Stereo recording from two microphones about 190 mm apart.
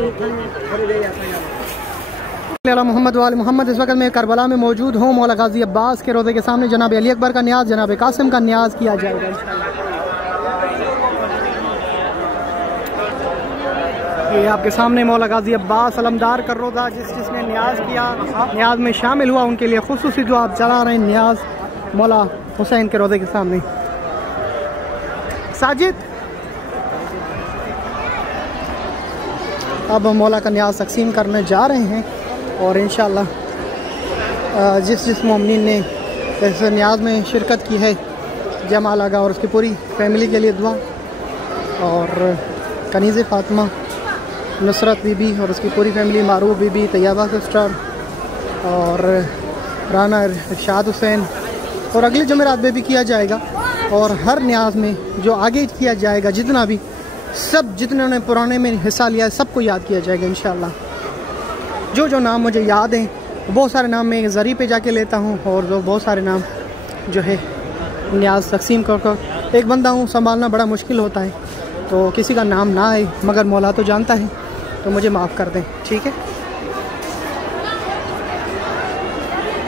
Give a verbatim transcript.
मोहम्मद वाले मोहम्मद। इस वक्त मैं करबला में मौजूद हूँ। मौला गाजी अब्बास के रोज़े के सामने जनाब अली अकबर का न्याज, जनाब कासिम का न्याज किया जाएगा। ये आपके सामने मौला गाजी अब्बास अलमदार का रोज़ा, जिस जिसने न्याज किया, न्याज में शामिल हुआ, उनके लिए खुसूसी दुआ आप चला रहे हैं। न्याज मौला हुसैन के रोज़े के सामने। साजिद, अब मौला का न्याज तकसीम करने जा रहे हैं और इंशाअल्लाह जिस जिस मोमिन ने इस न्याज में शिरकत की है, जमा लगा और उसकी पूरी फैमिली के लिए दुआ। और कनीज़ फ़ातिमा, नुसरत बीबी और उसकी पूरी फैमिली, मारूफ बीबी, तैयबा सिस्टर और राना इरशाद हुसैन, और अगले जुमेरात में भी किया जाएगा। और हर न्याज में जो आगे किया जाएगा, जितना भी सब जितने ने पुराने में हिस्सा लिया है, सबको याद किया जाएगा इंशाअल्लाह। जो जो नाम मुझे याद हैं, बहुत सारे नाम मैं ज़री पे जाके लेता हूँ, और जो बहुत सारे नाम जो है न्याज तकसीम कर कर एक बंदा हूँ, संभालना बड़ा मुश्किल होता है, तो किसी का नाम ना आए, मगर मौला तो जानता है, तो मुझे माफ़ कर दें, ठीक है।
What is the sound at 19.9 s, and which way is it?
Speech, 10° left (ahead or behind).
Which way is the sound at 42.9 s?
20° left (ahead or behind).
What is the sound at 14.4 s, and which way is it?
Speech, 5° left (ahead or behind).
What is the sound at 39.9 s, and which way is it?
A man's voice, 20° left (ahead or behind).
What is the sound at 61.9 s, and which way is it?
A woman's voice, 10° left (ahead or behind).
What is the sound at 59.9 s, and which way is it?
A woman's voice, 20° left (ahead or behind).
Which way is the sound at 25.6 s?
15° left (ahead or behind).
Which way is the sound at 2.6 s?
10° left (ahead or behind).